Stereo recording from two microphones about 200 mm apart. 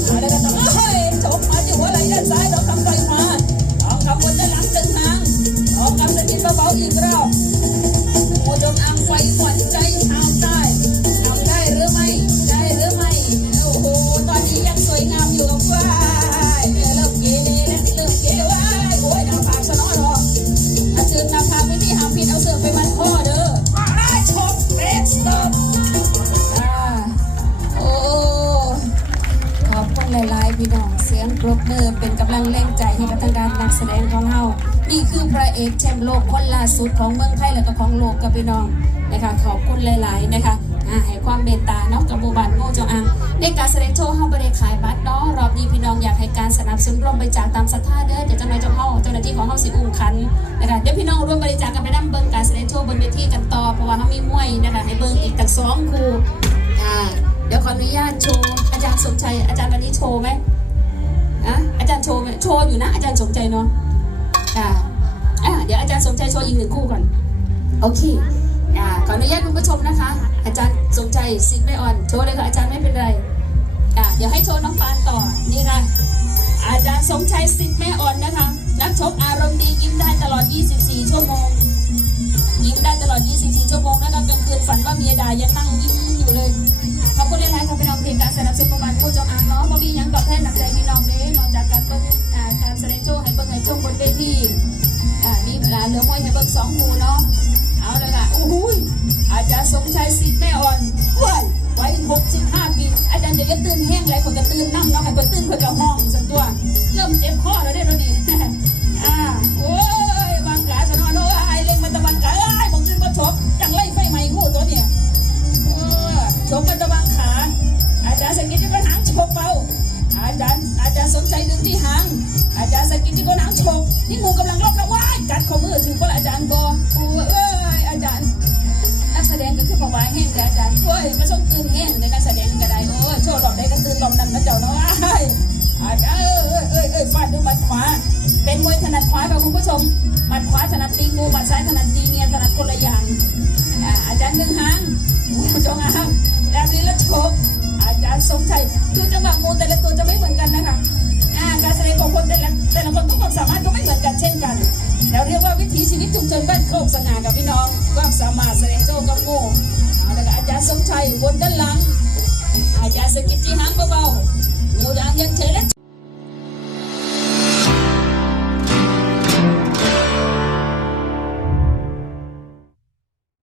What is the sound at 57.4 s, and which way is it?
A woman's voice, 45° left (ahead or behind).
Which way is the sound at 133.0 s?
45° left (ahead or behind).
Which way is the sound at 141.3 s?
40° left (ahead or behind).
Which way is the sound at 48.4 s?
25° left (ahead or behind).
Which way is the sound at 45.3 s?
25° left (ahead or behind).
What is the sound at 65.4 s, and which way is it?
Music, 25° left (ahead or behind).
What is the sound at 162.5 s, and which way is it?
Music, 35° left (ahead or behind).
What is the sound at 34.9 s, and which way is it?
Speech, 40° left (ahead or behind).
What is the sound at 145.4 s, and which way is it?
Music, 40° left (ahead or behind).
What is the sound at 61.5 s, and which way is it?
Music, 30° left (ahead or behind).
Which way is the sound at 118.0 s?
40° left (ahead or behind).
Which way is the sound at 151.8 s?
40° left (ahead or behind).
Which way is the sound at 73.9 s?
25° left (ahead or behind).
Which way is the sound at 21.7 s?
45° left (ahead or behind).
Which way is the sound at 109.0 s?
40° left (ahead or behind).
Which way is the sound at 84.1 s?
25° left (ahead or behind).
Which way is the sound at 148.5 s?
40° left (ahead or behind).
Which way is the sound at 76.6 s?
30° left (ahead or behind).